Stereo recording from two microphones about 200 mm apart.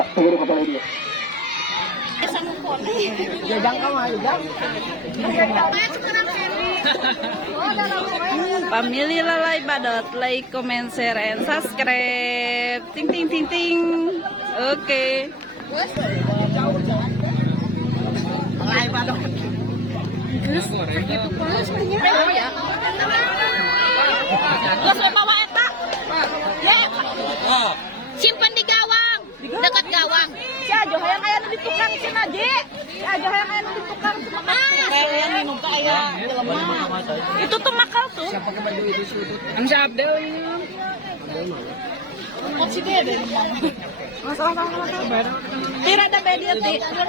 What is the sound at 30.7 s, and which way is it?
Speech, 10° right (ahead or behind).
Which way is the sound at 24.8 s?
20° right (ahead or behind).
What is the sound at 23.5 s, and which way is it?
Run, 55° left (ahead or behind).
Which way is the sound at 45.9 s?
35° left (ahead or behind).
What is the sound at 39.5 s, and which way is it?
Speech, 55° right (ahead or behind).